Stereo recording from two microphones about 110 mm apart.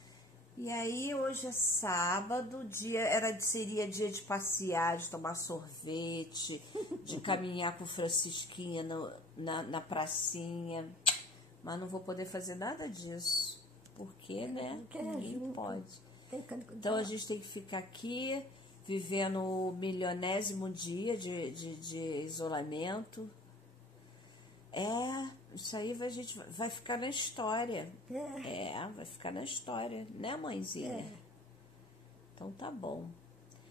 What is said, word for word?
E aí, hoje é sábado, dia, era, seria dia de passear, de tomar sorvete, de caminhar com Francisquinha no, na, na pracinha. Mas não vou poder fazer nada disso, porque, né, ninguém pode. Então, a gente tem que ficar aqui, vivendo o milionésimo dia de, de, de isolamento. É, isso aí vai, a gente vai ficar na história. É. é, vai ficar na história, né, mãezinha? É. Então tá bom.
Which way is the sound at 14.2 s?
55° left (ahead or behind).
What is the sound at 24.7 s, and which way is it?
Speech, 40° left (ahead or behind).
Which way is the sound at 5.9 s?
40° left (ahead or behind).